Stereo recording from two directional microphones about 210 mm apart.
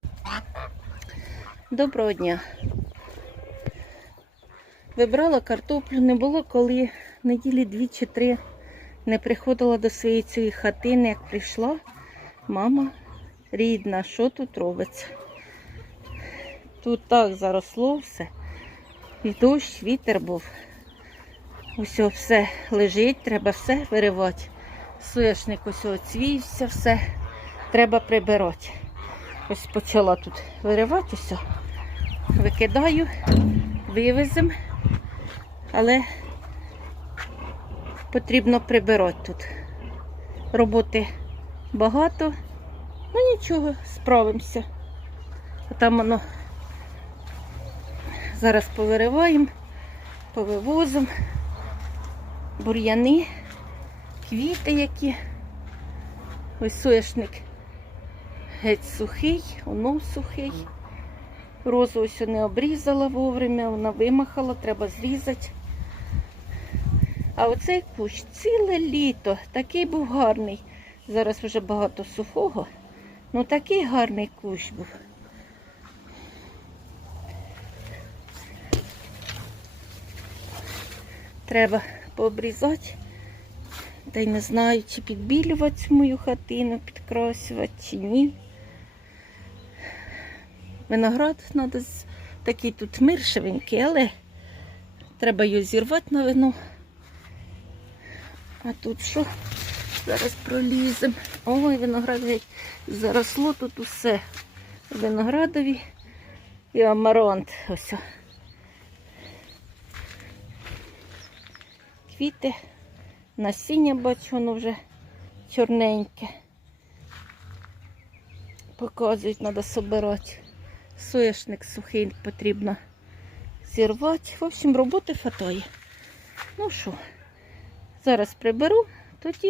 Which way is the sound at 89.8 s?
10° right (ahead or behind).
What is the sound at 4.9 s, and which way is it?
Speech, 15° right (ahead or behind).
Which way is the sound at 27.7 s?
10° right (ahead or behind).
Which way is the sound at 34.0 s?
50° right (ahead or behind).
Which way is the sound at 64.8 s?
10° right (ahead or behind).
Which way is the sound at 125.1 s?
25° right (ahead or behind).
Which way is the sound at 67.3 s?
5° right (ahead or behind).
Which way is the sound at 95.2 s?
25° right (ahead or behind).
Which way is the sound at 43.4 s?
15° right (ahead or behind).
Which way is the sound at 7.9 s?
15° right (ahead or behind).